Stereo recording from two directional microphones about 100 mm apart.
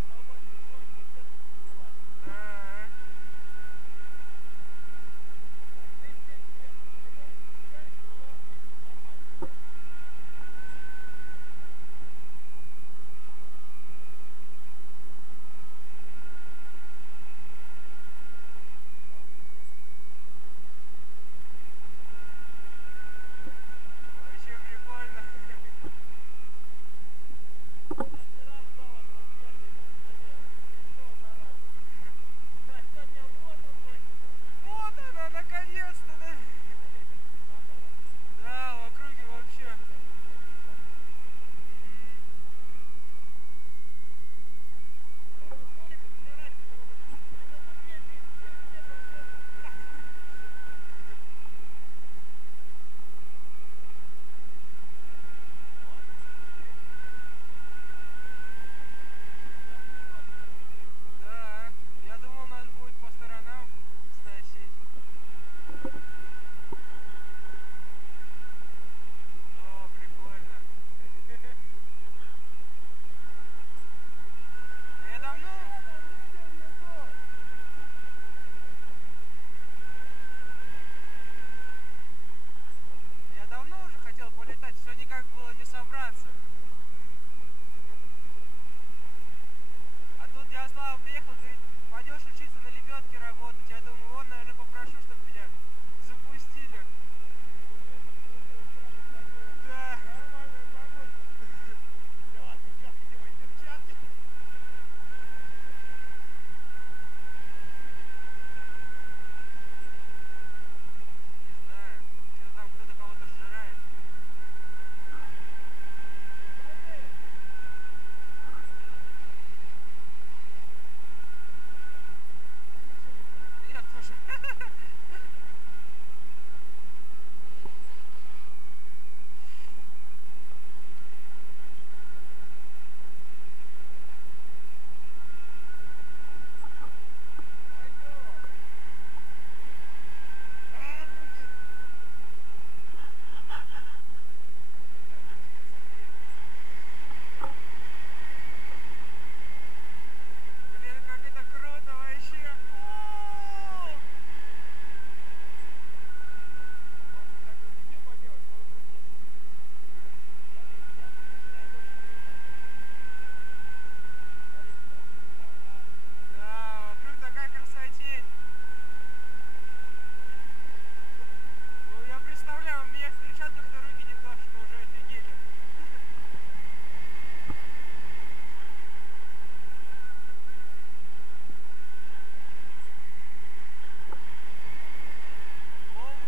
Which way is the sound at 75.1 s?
20° right (ahead or behind).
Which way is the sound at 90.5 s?
25° right (ahead or behind).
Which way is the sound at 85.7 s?
20° right (ahead or behind).